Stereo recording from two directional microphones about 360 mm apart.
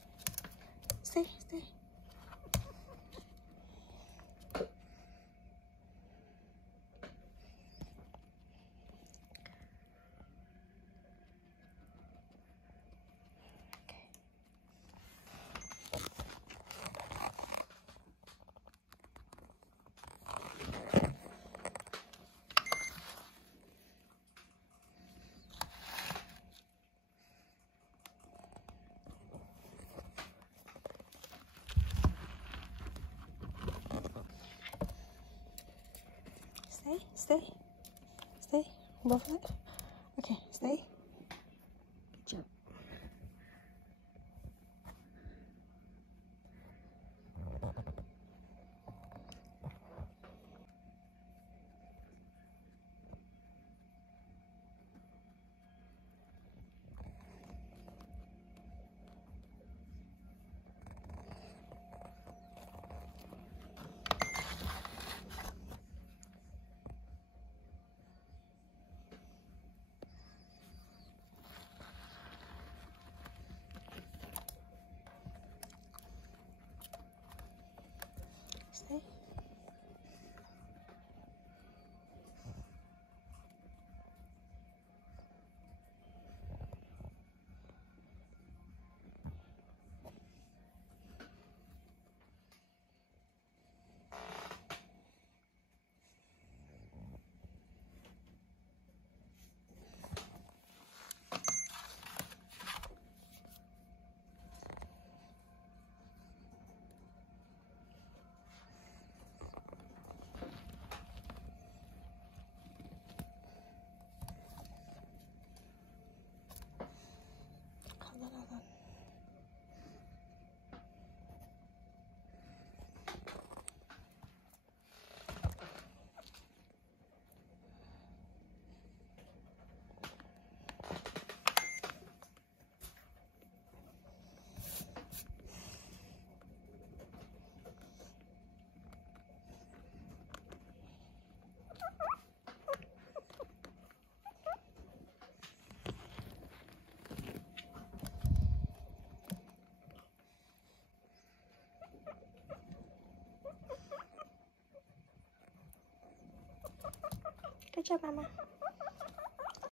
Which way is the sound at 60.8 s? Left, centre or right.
Left.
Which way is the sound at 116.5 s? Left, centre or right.
Centre.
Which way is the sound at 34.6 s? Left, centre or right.
Centre.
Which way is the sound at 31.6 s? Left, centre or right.
Centre.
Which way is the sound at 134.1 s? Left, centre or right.
Centre.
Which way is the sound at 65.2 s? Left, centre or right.
Centre.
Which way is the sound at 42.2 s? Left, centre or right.
Centre.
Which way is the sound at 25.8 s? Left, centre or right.
Centre.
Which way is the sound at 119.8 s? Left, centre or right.
Centre.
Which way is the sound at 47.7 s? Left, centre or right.
Right.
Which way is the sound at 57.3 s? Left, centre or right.
Centre.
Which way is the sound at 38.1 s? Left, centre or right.
Centre.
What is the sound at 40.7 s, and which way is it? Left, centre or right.
Speech, centre.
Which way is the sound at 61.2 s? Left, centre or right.
Centre.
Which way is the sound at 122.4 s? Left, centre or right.
Centre.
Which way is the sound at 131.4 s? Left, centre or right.
Centre.